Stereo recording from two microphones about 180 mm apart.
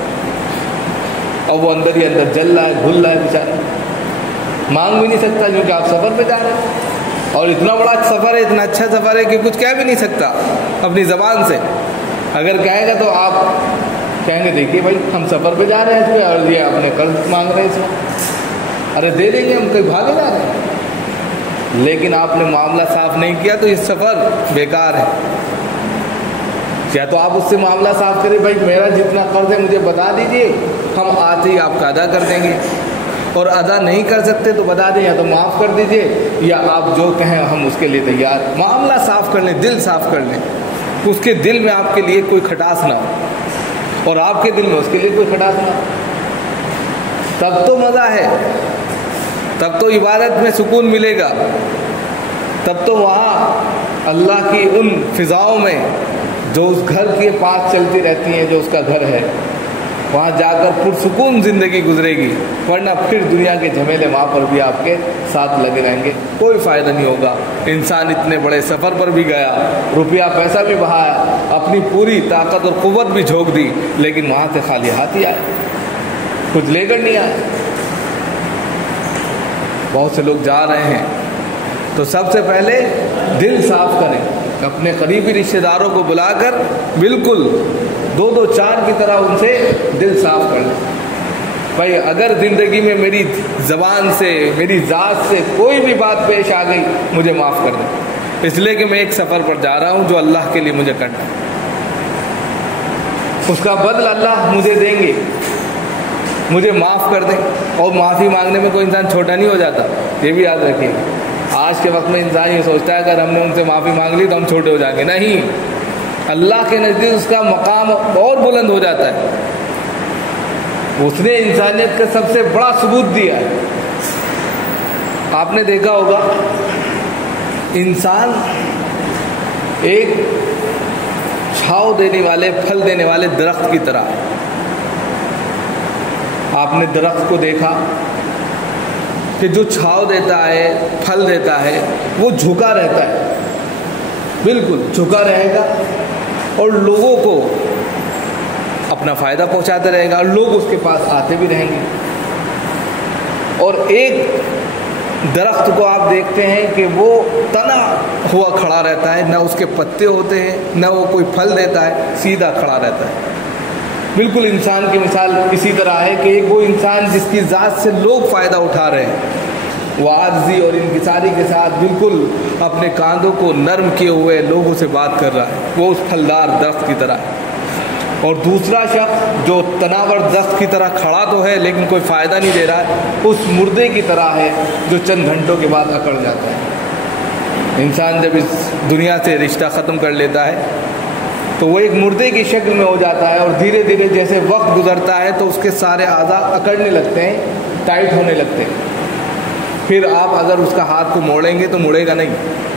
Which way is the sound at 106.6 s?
45° right (ahead or behind).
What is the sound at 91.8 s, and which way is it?
A man's voice, 50° right (ahead or behind).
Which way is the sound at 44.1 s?
55° right (ahead or behind).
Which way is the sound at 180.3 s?
75° right (ahead or behind).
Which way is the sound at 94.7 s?
45° right (ahead or behind).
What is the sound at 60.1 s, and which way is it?
A man's voice, 50° right (ahead or behind).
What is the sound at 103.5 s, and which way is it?
A man's voice, 45° right (ahead or behind).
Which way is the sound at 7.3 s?
45° right (ahead or behind).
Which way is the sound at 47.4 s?
50° right (ahead or behind).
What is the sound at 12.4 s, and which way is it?
A man's voice, 55° right (ahead or behind).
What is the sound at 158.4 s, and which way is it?
A man's voice, 75° right (ahead or behind).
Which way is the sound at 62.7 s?
55° right (ahead or behind).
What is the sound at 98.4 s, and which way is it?
A man's voice, 85° right.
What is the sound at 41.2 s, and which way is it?
A man's voice, 60° right (ahead or behind).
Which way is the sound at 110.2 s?
60° right (ahead or behind).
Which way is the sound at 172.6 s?
60° right (ahead or behind).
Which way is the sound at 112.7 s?
60° right (ahead or behind).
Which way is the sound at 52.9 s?
50° right (ahead or behind).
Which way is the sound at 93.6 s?
75° right (ahead or behind).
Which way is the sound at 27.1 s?
45° right (ahead or behind).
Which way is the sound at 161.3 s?
60° right (ahead or behind).